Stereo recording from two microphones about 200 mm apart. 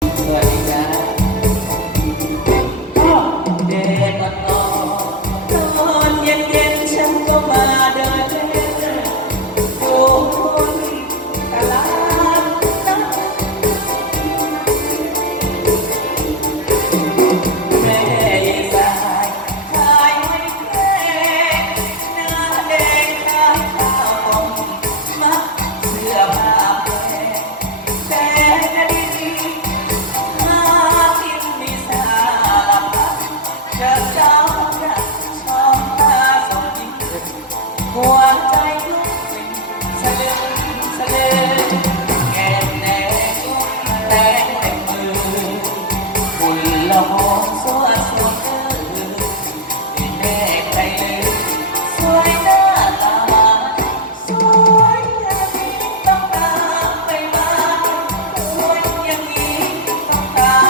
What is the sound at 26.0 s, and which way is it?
Music, 45° left (ahead or behind).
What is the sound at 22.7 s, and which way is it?
Music, 40° left (ahead or behind).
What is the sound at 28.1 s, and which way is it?
Music, 40° left (ahead or behind).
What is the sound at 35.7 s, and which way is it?
Music, 40° left (ahead or behind).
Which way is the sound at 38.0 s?
45° left (ahead or behind).